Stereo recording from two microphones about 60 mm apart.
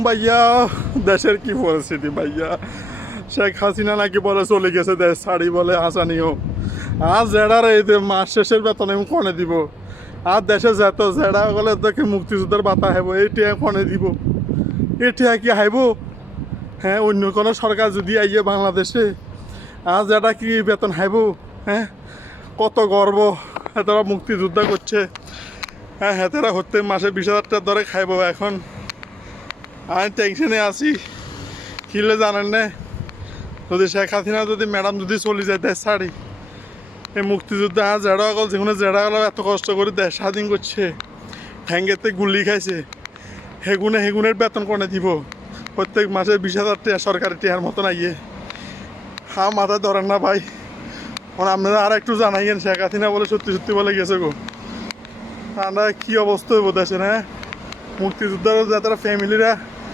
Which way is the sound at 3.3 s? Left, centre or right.
Right.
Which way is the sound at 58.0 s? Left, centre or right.
Right.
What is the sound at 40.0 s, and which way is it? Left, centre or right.
A man's voice, right.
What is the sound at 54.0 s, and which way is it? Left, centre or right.
Speech, right.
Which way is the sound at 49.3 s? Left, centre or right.
Right.